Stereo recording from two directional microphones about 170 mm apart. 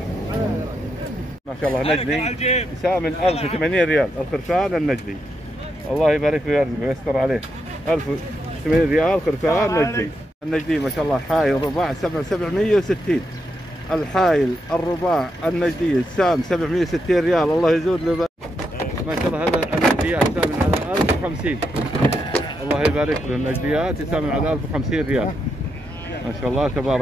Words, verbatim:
ما شاء الله نجدي ساعة من ألف وثمانين ريال الخرفان النجدي. الله يبارك له ويرزقه ويستر عليه. ألف وثمانين ريال خرفان نجدي. النجدي ما شاء الله حايل رباع سبعمية وستين. الحايل الرباع النجدي السام سبعمية وستين ريال. الله يزود له ما شاء الله. هذا النجديات يسامن على ألف وخمسين. الله يبارك له. النجديات يسامن على ألف وخمسين ريال ما شاء الله تبارك.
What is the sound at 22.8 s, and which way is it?
Speech, 5° right (ahead or behind).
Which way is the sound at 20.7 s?
10° right (ahead or behind).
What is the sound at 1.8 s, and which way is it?
Speech, 35° left (ahead or behind).